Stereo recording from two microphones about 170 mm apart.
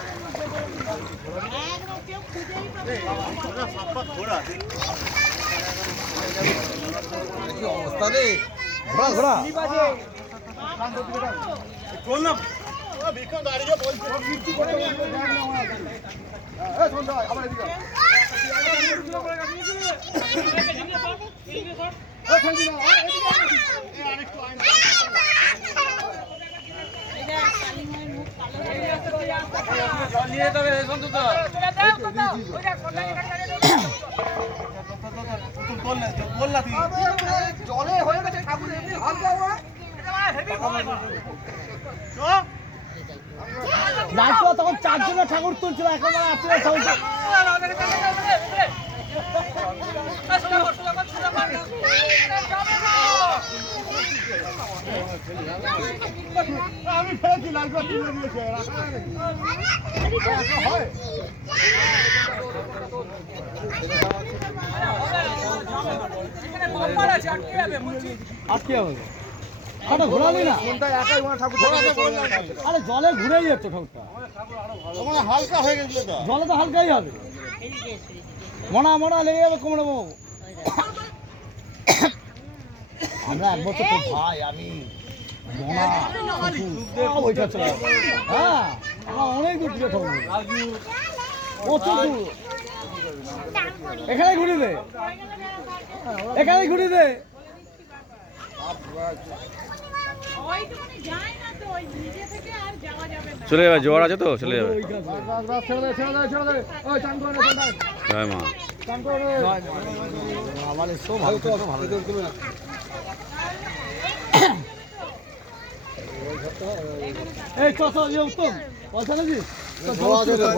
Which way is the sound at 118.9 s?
60° right (ahead or behind).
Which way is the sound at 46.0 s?
30° right (ahead or behind).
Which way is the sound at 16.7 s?
25° right (ahead or behind).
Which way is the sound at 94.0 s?
35° right (ahead or behind).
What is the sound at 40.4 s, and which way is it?
Chatter, 10° right (ahead or behind).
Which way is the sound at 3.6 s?
10° right (ahead or behind).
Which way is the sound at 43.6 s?
30° right (ahead or behind).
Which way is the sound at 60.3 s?
35° right (ahead or behind).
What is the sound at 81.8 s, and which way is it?
Cough, 30° right (ahead or behind).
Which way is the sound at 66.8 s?
15° right (ahead or behind).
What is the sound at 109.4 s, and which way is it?
Speech, 50° right (ahead or behind).